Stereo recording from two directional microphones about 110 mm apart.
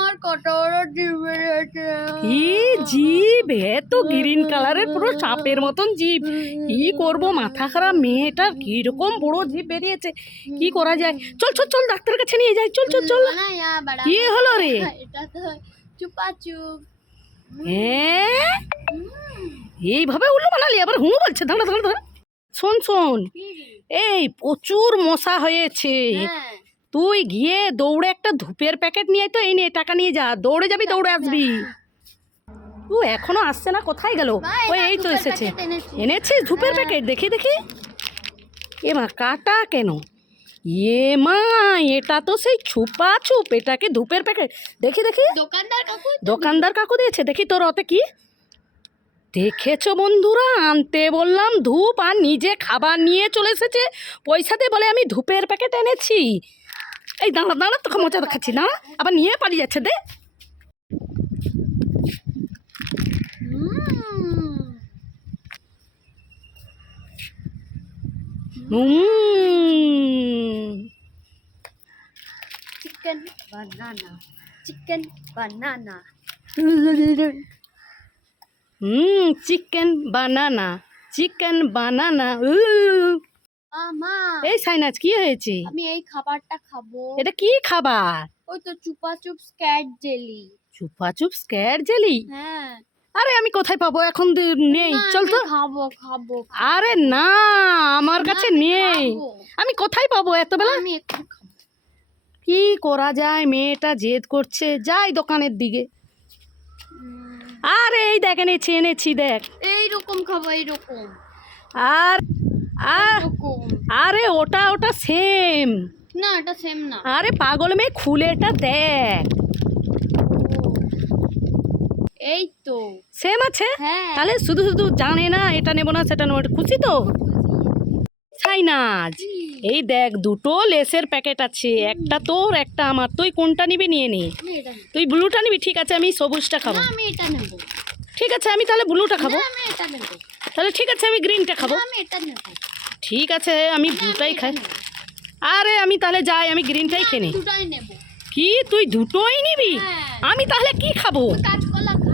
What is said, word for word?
আর কটা বড় জিভ বেরিয়েছে। কি জিভ, এত গ্রিন কালারের পুরো সাপের মতন জিভ। কি করব, মাথা খারাপ, মেয়েটার কিরকম বড় জিভ বেরিয়েছে। কি করা যায়? চল চল চল ডাক্তারের কাছে নিয়ে যাই। চল চল চল। কি হলো রে? এটা তো চুপাচুপ। হ্যাঁ এইভাবে উল্লু বানালি, আবার হুঁ বলছে। দাঁড়া দাঁড়া দাঁড়া, শোন শোন, এই প্রচুর মশা হয়েছে, তুই গিয়ে দৌড়ে একটা ধূপের প্যাকেট নিয়ে তো, এই নে টাকা নিয়ে যা, দৌড়ে যাবি দৌড়ে আসবি। ও এখনো আসছে না, কোথায় গেল? ওই এই তো এসেছে। এনেছিস ধূপের প্যাকেট? দেখি দেখি। এ মা, কাটা কেন? এ মা, এটা তো সেই ছুপা ছুপ, এটাকে ধূপের প্যাকেট? দেখি দেখি। দোকানদার কাকু দোকানদার কাকু দিয়েছে, দেখি তোর ওতে কি। দেখেছো বন্ধুরা, আনতে বললাম ধূপ আর নিজে খাবার নিয়ে চলে এসেছে। পয়সাতে বলে আমি ধূপের প্যাকেট এনেছি। এই দাঁড়া দাঁড়া, তোকে মজা দেখাচ্ছি না, আবার নিয়ে পালিয়ে যাচ্ছে। দে চিকেন বানানা, চিকেন বানানা, হুম চিকেন বানানা, চিকেন বানানা। এই সাইনাজ, কি হয়েছে? আমি এই খাবারটা খাবো। এটা কি খাবার? ওই তো চুপাচুপ স্ক্যাট জেলি। চুপাচুপ Scat jelly? হ্যাঁ। আরে আমি কোথায় পাবো, এখন নেই। চল তো। খাবো খাবো। আরে না, আমার কাছে নেই। আমি কোথায় পাবো এত বেলা? আমি একটু খাবো। কি করা যায়, মেয়েটা জেদ করছে। যাই দোকানের দিকে। আরে এই দেখ, এনেছি এনেছি দেখ। এইরকম খাবো, এইরকম। আর আরে ওটা ওটা সেম না, এটা সেম না। আরে পাগল মেয়ে, খুলে এটা দেখ। এই তো সেম আছে। তাহলে শুধু শুধু জানে না এটা নেবো না সেটা নেবো। খুশি তো সাইনাজ? এই দেখ, দুটো লেসের প্যাকেট আছে, একটা তোর একটা আমার। তুই কোনটা নিবি নিয়ে নে। তুই ব্লুটা নিবি? ঠিক আছে, আমি সবুজটা খাবো। আমি এটা নেব। ঠিক আছে, আমি তাহলে ব্লুটা খাবো। আমি এটা নেব। তাহলে ঠিক আছে, আমি গ্রিনটা খাবো। আমি এটা নেব। ঠিক আছে, আমি ব্লুটাই খাই। আরে আমি তাহলে যাই, আমি গ্রিনটাই খেয়ে নিই। কি তুই দুটোই নিবি? আমি তাহলে কি খাবো?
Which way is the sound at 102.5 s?
20° left (ahead or behind).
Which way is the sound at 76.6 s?
25° right (ahead or behind).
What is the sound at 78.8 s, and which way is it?
A woman's voice, 10° left (ahead or behind).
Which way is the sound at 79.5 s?
25° left (ahead or behind).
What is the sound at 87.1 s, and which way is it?
A woman's voice, 20° left (ahead or behind).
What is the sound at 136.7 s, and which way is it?
A child's voice, 55° right (ahead or behind).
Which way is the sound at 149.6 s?
50° right (ahead or behind).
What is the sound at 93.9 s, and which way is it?
Speech, 35° left (ahead or behind).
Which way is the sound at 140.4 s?
Centre (ahead or behind).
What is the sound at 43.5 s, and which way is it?
Speech, 10° left (ahead or behind).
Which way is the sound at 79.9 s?
10° left (ahead or behind).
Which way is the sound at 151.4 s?
45° right (ahead or behind).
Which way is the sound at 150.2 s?
5° right (ahead or behind).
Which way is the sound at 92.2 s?
20° right (ahead or behind).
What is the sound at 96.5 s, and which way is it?
A woman's voice, 15° left (ahead or behind).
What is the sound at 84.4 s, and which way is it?
Speech, 20° left (ahead or behind).